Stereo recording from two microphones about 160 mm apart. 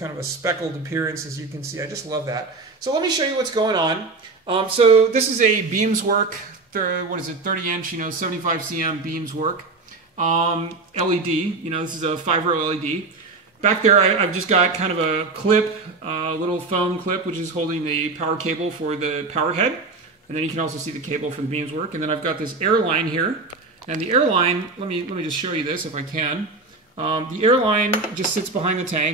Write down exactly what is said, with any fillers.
kind of a speckled appearance, as you can see. I just love that. So let me show you what's going on. Um, so this is a Beamswork, what is it, thirty inch, you know, seventy-five centimeter Beamswork um, L E D. You know, this is a five row L E D. Back there, I, I've just got kind of a clip, a uh, little foam clip, which is holding the power cable for the power head. And then you can also see the cable for the Beamswork. And then I've got this air line here. And the air line, let me, let me just show you this if I can. Um, the air line just sits behind the tank.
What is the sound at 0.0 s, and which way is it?
Speech, 20° right (ahead or behind).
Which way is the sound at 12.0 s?
45° right (ahead or behind).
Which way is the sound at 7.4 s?
55° right (ahead or behind).